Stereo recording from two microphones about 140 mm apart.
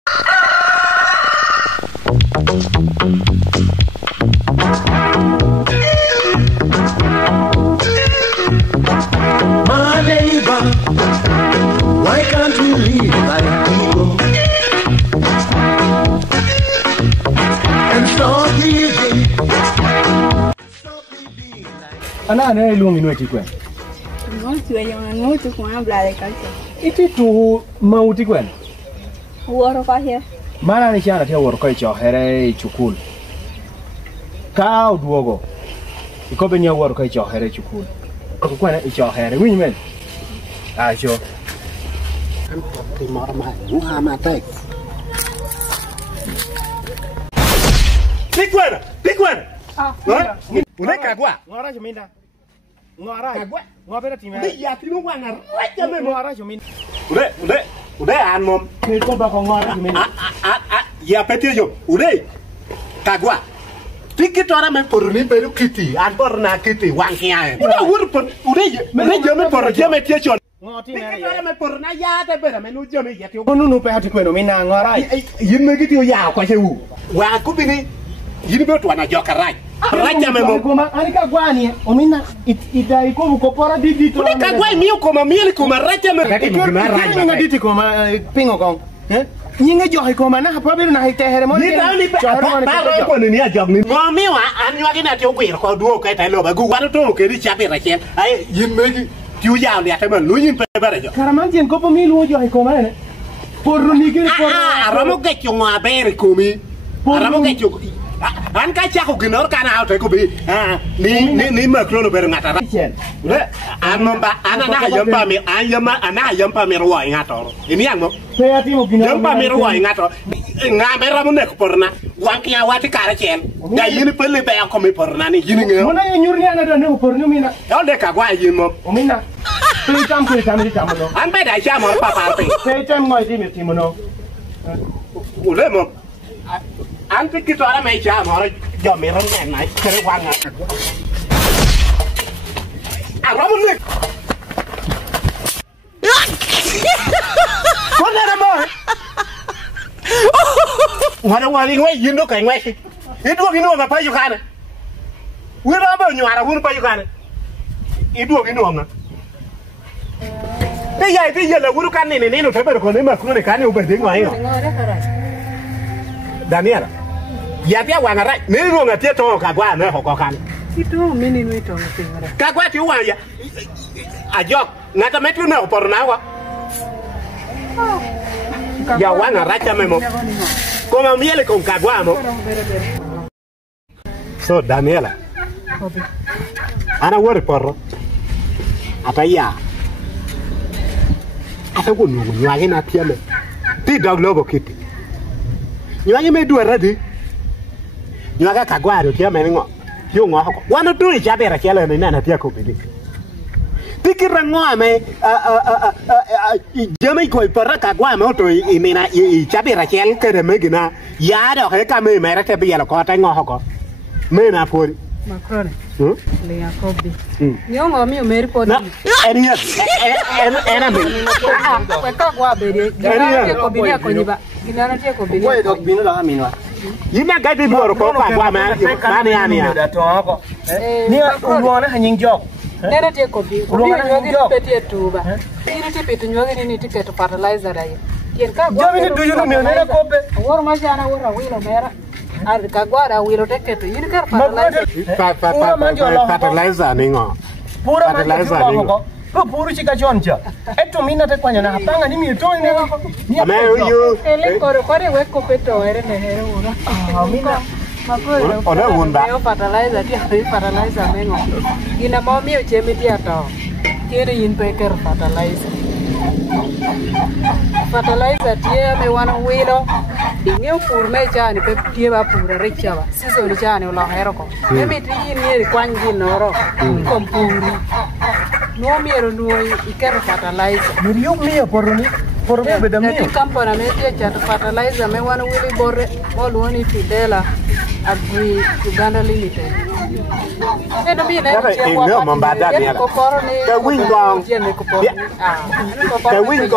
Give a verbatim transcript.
My neighbor, why can't we live like people and stop living? Ana ne lu minwe tikwen. No tuwe yon no tu kwa blare kalse. Iti tu mau tikwen. Woro fa here. Mana ni chana te woro kai cho here chukul. Ka duogo. Iko benya woro kai cho here chukul. Ko kwa na cho here wi men. Ah cho. An ko ti mo ma u ha ma tai. Tikwen, tikwen. Ah. Uneka kwa. Ngora juminda. Ngora kwa. Ngora ti me. Ni ya ti no wa na reja me ngora juminda. Ude, ude. Ude an mom. Ni ko ba ko ngora juminda. Ah ah ya peti yo. Ude. Kagwa. Tikit ora me porni peru kiti. An porna kiti wang kia. Ude wur por ude me jame por jame tie chon. Ngoti na. Tikit ora me porna ya te bera me nu jame ya ti. Onu nu pe ati kweno mina ngora. Yin me kiti ya kwa chewu. Wa kubini yin be to na joka rai. Raja memo. Anika gwani omina idai ko ko pora didi to. Anika gwai mi ko ma mi ko ma raja me. Ko na raja. Ni didi ko ma pingo ko. Eh? Nyinga jo ko ma na pa be na hite here mo. Ni ta ni ba ko ni ya jog ni. Mo mi wa an wa ki na ti ko ko duo kai tai lo ba gu wa to ke ri cha be ra chen. Ai yin me ki tiu ya le ta ma lu yin pe ba ra jo. Karaman jen ko po mi lu jo ko ma ne. Por ni ke por. Ah, ramo ke chongo a be ko mi. Ramo ke chongo. An ka cha ko ginor kana auto ko bi ah ni ni ni ma krono ber ngata ra chen le an mba ana na yamba mi an yamba ana yamba mi ro ngato ini an mo pe ati mo ginor yamba mi ro ngato nga be ra mo nek porna wan kia wati kara chen da yini pele be ko mi porna ni yini nge mo na nyuri ana da ne pornu mi na yo de ka gwa yin mo o mi na pe tam pe tam ni tam no an be da cha mo pa pa pe pe tam mo di mi ti mo no o le mo Antes que toda me echa, ahora yo me ron en ahí, pero Juan. Ah, vamos Nick. ¿Cuál era más? What are you doing? You look away. You do you know my pay you can. We are about you are a pay you can. You do you know. Hey, I think you're a wood can in any paper con him, I can't open my Daniela. Ya pia wa ngara ni ru nga tie to ka gwa na ho ko kan itu mini ni to ngara ka gwa ti wa ya ajok ngata metu na por na wa ya wa ngara cha memo como miele con ka gwa mo so Daniela ana wori porro ata ya ata ko nu nwa ge na pia me ti dog lobo kiti nwa ge me du ready Nyaga kagwaro tia mengo. Yo ngo ko. Wano tu ja bera kele ni na tia ko bidi. Tikira ngo me a a jame ko para kagwa mo to ni na i ja bera kele ke me gina. Ya do he ka me mere te bi lo ko ta ngo ko. Me na pori. Macron. Hm? Le Jacobi. Yo ngo mi o mere pori. Enia ena me. Ko kagwa beri. Enia ko bi ko ni ba. Gina tia ko bi. Ko do bi no la minwa. Yina gadi boro ko pa gwa ma ma ni ani ya to ko ni uona hanyin jok nere te ko bi uona hanyin jok peti tuba iri te peti nyogi ni te to fertilizer ai tien ka gwa ni du yuno me nere ko pe wor ma jana wora wilo mera ar ka gwa da wilo te ke to yin kar fertilizer pa pa pa fertilizer ni ngo pura fertilizer ni ngo ko puru chika choncha eto mina te kwanya na hapanga ni mi to ni ni ame you ele kore kore we ko peto ere ne here una ah mina makoro ona wunda yo fertilizer ti hari fertilizer mengo gina mo mi o chemi ti ato tiere yin pe ker fertilizer fertilizer tie me wana wilo dinge pur me chani pe tie ba pura rechawa siso ni chani ulo hero ko me ti yin ni kwanji noro kompuri no miero no ikero fertilizer miriyo mia poroni por me bedam ni campo na me tie chat fertilizer me wana wili borre mo luoni Fidela Agri Uganda Limited eno mi ne ko mambada ni ko poroni ka wingo ah ka wingo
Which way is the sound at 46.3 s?
30° left (ahead or behind).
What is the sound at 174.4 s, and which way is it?
A man's voice, 10° left (ahead or behind).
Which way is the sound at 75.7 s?
80° left.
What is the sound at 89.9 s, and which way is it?
Speech, 45° left (ahead or behind).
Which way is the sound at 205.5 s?
20° left (ahead or behind).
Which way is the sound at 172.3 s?
10° left (ahead or behind).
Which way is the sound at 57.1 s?
Centre (ahead or behind).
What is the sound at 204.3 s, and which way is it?
Speech, centre (ahead or behind).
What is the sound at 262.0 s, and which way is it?
Speech, 5° left (ahead or behind).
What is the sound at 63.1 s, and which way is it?
A man's voice, 10° left (ahead or behind).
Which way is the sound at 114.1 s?
Centre (ahead or behind).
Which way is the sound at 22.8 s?
15° left (ahead or behind).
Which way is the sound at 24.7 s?
15° left (ahead or behind).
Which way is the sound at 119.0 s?
Centre (ahead or behind).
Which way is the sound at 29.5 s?
10° left (ahead or behind).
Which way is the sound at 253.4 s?
30° left (ahead or behind).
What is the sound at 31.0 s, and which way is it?
Speech, 10° left (ahead or behind).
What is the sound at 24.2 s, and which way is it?
Music, 20° left (ahead or behind).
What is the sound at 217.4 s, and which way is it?
Speech, 10° left (ahead or behind).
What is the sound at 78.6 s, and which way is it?
Speech, 5° left (ahead or behind).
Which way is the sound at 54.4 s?
90° left.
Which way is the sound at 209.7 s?
20° left (ahead or behind).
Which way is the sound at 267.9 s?
5° left (ahead or behind).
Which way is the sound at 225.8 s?
35° right (ahead or behind).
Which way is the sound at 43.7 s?
40° left (ahead or behind).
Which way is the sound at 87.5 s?
45° left (ahead or behind).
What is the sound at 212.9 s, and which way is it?
Speech, centre (ahead or behind).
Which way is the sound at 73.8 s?
50° left (ahead or behind).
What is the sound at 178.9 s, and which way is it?
Speech, 5° left (ahead or behind).